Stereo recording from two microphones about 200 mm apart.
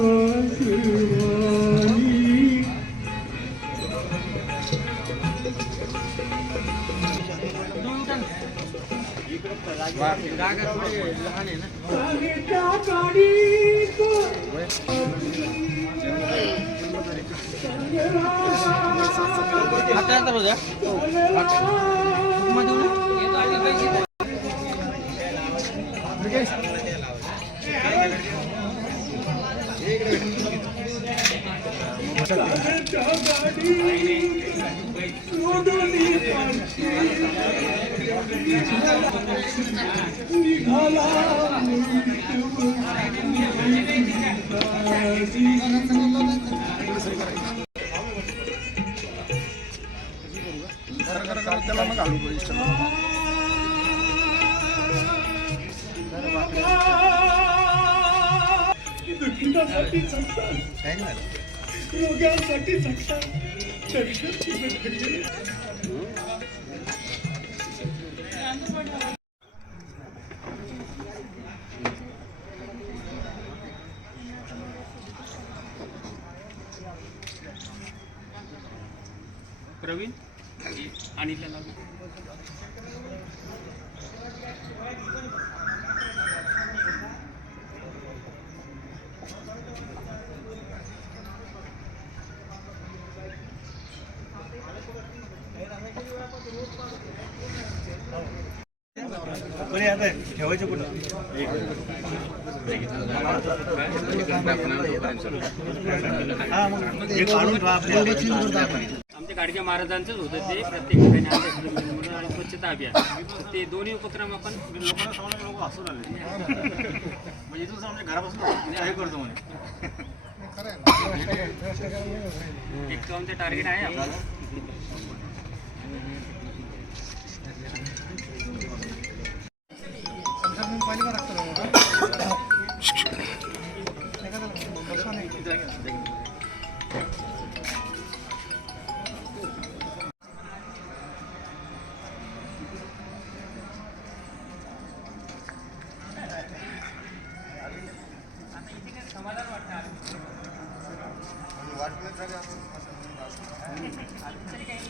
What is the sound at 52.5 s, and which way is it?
Music, 70° right (ahead or behind).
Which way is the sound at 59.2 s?
70° right (ahead or behind).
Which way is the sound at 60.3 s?
70° right (ahead or behind).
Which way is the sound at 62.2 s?
75° right (ahead or behind).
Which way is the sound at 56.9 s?
70° right (ahead or behind).